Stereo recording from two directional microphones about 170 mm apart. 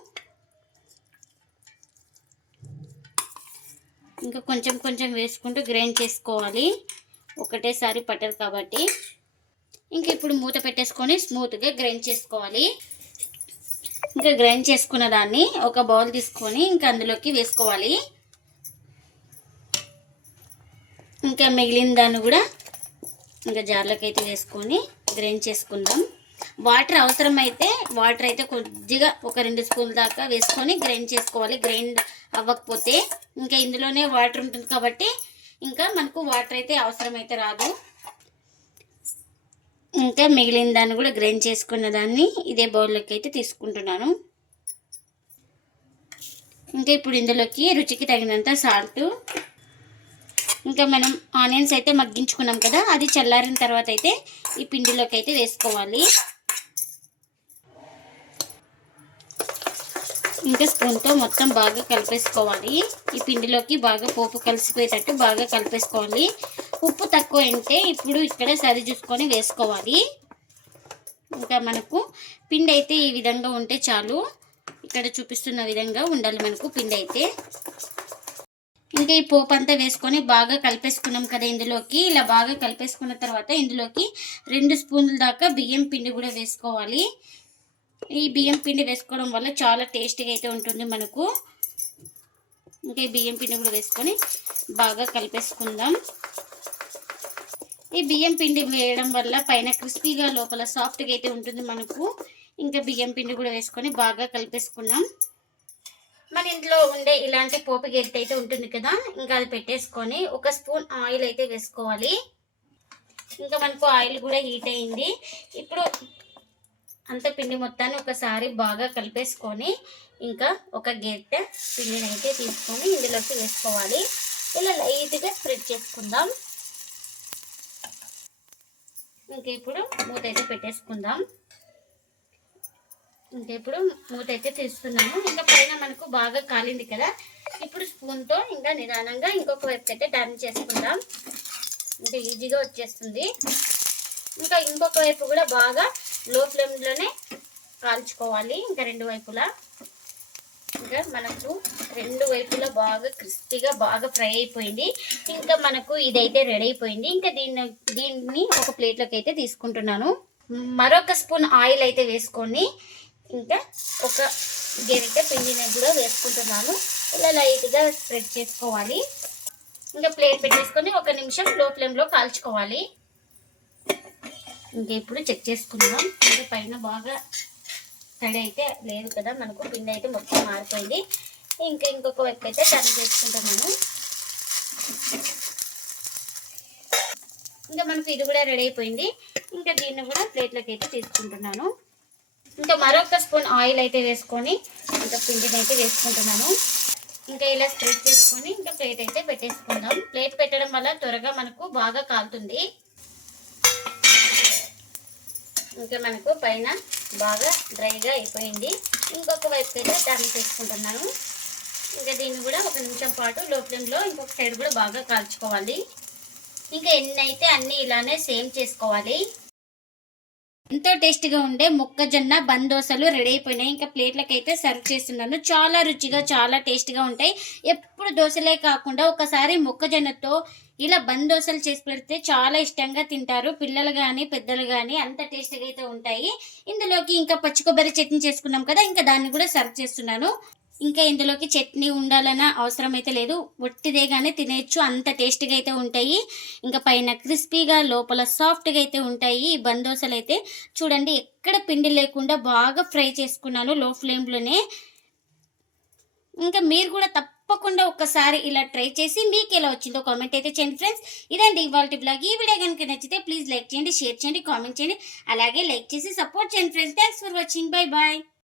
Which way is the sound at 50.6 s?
40° left (ahead or behind).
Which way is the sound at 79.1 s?
55° left (ahead or behind).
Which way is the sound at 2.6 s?
Centre (ahead or behind).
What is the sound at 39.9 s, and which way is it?
A woman's voice, 45° left (ahead or behind).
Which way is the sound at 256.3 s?
35° left (ahead or behind).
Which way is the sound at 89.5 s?
45° left (ahead or behind).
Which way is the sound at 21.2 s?
40° left (ahead or behind).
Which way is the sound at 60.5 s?
50° left (ahead or behind).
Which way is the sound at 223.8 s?
55° left (ahead or behind).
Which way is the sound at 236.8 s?
55° left (ahead or behind).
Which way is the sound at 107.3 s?
40° left (ahead or behind).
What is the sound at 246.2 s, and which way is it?
A woman's voice, 35° left (ahead or behind).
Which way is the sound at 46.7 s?
55° left (ahead or behind).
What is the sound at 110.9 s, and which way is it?
A woman's voice, 50° left (ahead or behind).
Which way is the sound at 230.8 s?
45° left (ahead or behind).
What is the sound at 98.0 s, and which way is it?
A woman's voice, 50° left (ahead or behind).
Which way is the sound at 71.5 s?
45° left (ahead or behind).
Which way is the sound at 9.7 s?
50° left (ahead or behind).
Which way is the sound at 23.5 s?
45° left (ahead or behind).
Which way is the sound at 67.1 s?
50° left (ahead or behind).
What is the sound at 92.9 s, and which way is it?
A woman's voice, 45° left (ahead or behind).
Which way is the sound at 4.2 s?
40° left (ahead or behind).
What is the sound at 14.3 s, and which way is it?
A woman's voice, 40° left (ahead or behind).